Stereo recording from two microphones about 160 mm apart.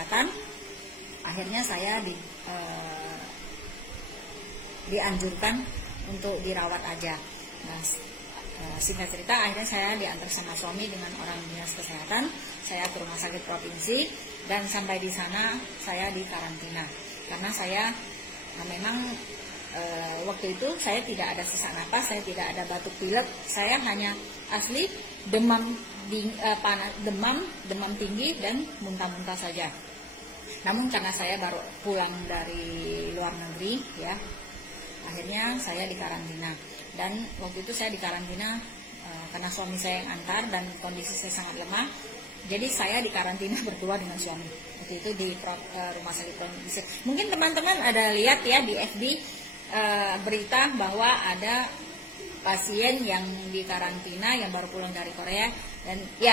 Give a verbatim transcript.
Akhirnya saya di, eh, dianjurkan untuk dirawat aja. Nah, eh, singkat cerita, akhirnya saya diantar sama suami dengan orang dinas kesehatan. Saya ke rumah sakit provinsi dan sampai di sana saya di karantina karena saya eh, memang eh, waktu itu saya tidak ada sesak napas, saya tidak ada batuk pilek, saya hanya asli demam ding, eh, panas, demam, demam tinggi dan muntah-muntah saja. Namun karena saya baru pulang dari luar negeri ya, akhirnya saya dikarantina. Dan waktu itu saya dikarantina e, karena suami saya yang antar dan kondisi saya sangat lemah. Jadi saya dikarantina berdua dengan suami. Waktu itu di pro, e, rumah sakit provinsi. Mungkin teman-teman ada lihat ya di F B e, berita bahwa ada pasien yang dikarantina yang baru pulang dari Korea dan ya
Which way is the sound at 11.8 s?
10° right (ahead or behind).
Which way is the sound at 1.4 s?
15° right (ahead or behind).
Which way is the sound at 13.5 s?
15° right (ahead or behind).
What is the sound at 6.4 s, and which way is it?
A woman's voice, 15° right (ahead or behind).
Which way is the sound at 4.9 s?
15° right (ahead or behind).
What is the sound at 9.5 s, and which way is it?
A woman's voice, 10° right (ahead or behind).